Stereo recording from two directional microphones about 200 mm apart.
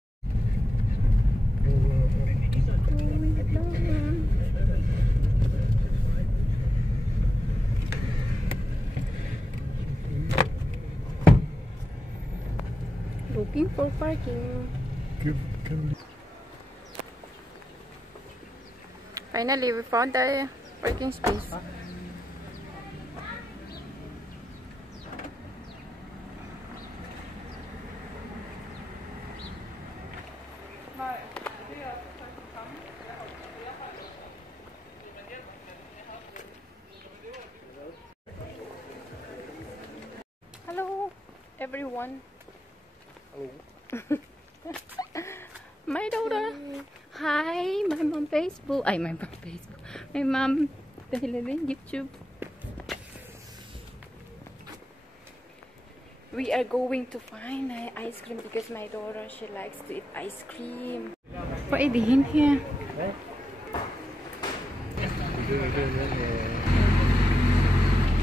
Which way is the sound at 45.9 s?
5° left (ahead or behind).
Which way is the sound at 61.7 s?
5° right (ahead or behind).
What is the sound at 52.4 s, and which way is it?
Walk, 10° right (ahead or behind).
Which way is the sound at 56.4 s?
Centre (ahead or behind).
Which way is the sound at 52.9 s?
Centre (ahead or behind).